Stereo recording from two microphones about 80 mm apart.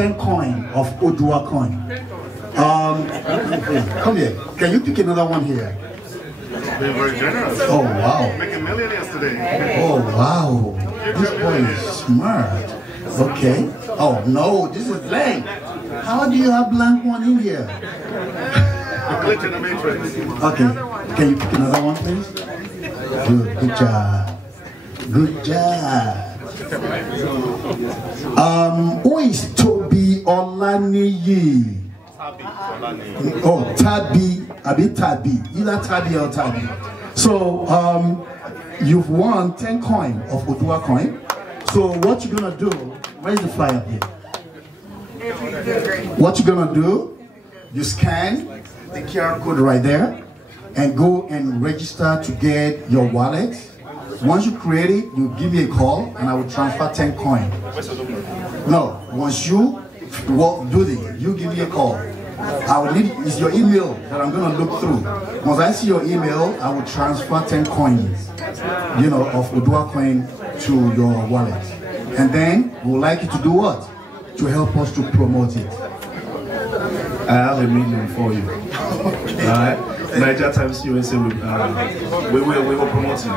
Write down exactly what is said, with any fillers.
coin of Odua coin. Um, come here. Can you pick another one here? They're very generous. Oh wow! Make a million yesterday. Oh wow! This boy is smart. Okay. Oh no, this is blank. How do you have blank one in here? A glitch in the matrix. Okay. Can you pick another one, please? Good. Good job. Good job. Um, who is Tobi Olaniyi? Oh, Tabi, Abi Tabi, either Tabi or Tabi. So, um, you've won ten coin of Odua coin. So, what you're gonna do? Where's the flyer here? What you're gonna do? You scan the Q R code right there, and go and register to get your wallet. Once you create it, you give me a call, and I will transfer ten coin. No, once you well, do this, you give me a call. I will need is your email that I'm gonna look through. Once I see your email, I will transfer ten coins, you know, of Odua coin to your wallet. And then we would like you to do what? To help us to promote it. I have a million for you. Alright? Niger Times U S A, uh, we will we will promote it.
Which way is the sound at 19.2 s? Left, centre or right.
Left.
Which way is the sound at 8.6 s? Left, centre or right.
Left.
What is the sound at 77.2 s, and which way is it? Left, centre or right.
A man's voice, centre.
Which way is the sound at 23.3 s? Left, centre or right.
Centre.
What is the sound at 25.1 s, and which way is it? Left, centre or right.
Speech, centre.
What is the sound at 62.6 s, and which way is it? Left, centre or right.
A man's voice, centre.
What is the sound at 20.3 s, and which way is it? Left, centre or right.
A man's voice, centre.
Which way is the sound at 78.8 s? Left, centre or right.
Centre.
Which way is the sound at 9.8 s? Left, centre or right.
Centre.